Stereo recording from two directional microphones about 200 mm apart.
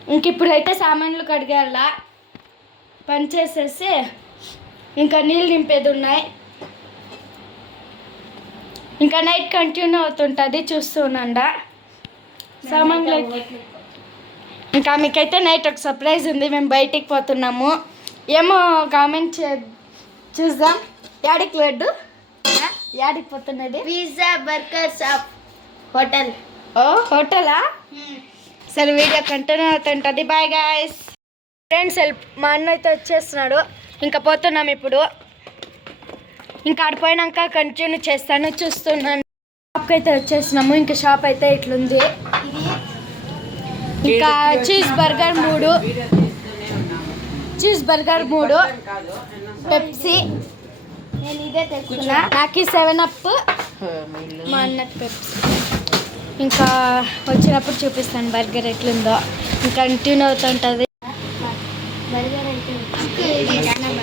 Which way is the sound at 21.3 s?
10° left (ahead or behind).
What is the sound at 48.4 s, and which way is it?
Speech, 5° right (ahead or behind).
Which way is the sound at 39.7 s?
10° left (ahead or behind).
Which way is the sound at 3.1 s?
40° left (ahead or behind).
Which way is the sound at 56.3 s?
Centre (ahead or behind).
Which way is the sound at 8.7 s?
10° left (ahead or behind).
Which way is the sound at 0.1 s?
10° left (ahead or behind).